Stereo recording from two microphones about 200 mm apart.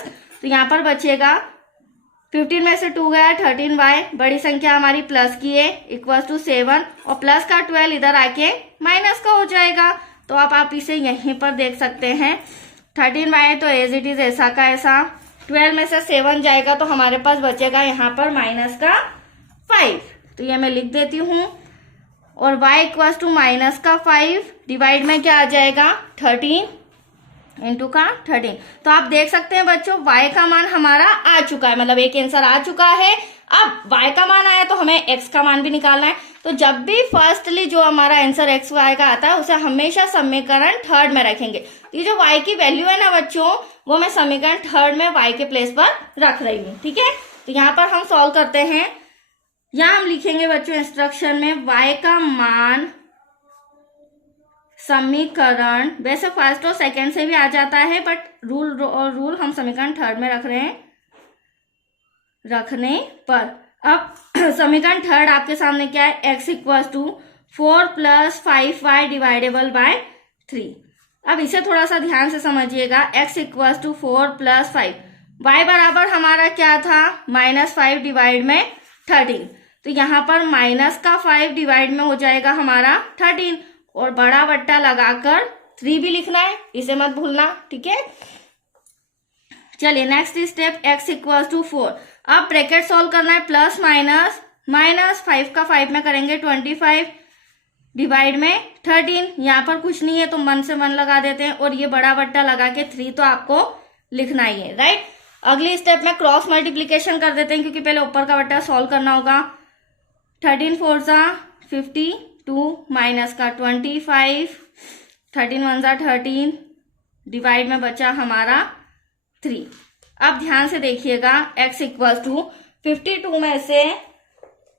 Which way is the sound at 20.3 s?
50° left (ahead or behind).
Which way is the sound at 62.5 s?
50° left (ahead or behind).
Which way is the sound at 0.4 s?
55° left (ahead or behind).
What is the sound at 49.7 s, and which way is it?
A woman's voice, 55° left (ahead or behind).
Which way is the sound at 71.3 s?
50° left (ahead or behind).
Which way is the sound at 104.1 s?
50° left (ahead or behind).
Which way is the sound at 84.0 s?
55° left (ahead or behind).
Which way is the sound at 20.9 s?
55° left (ahead or behind).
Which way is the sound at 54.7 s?
55° left (ahead or behind).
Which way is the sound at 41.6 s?
35° left (ahead or behind).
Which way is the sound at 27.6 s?
55° left (ahead or behind).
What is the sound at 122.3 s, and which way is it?
Speech, 30° left (ahead or behind).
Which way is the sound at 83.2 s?
55° left (ahead or behind).